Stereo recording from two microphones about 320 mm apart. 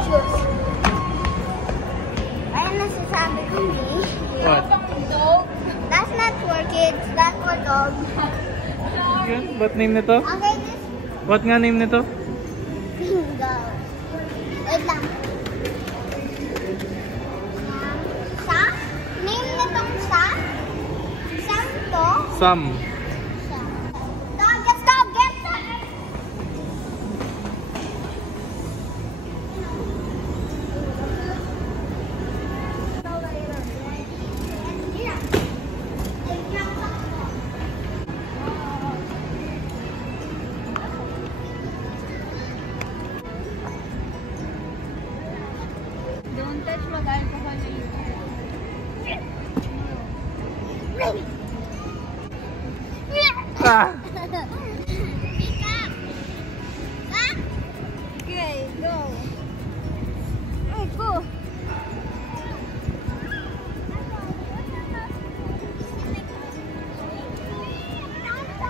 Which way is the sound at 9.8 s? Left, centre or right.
Centre.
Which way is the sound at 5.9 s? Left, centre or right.
Centre.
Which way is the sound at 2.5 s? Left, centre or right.
Centre.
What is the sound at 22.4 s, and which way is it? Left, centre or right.
A man's voice, centre.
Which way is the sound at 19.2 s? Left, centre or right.
Centre.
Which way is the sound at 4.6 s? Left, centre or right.
Right.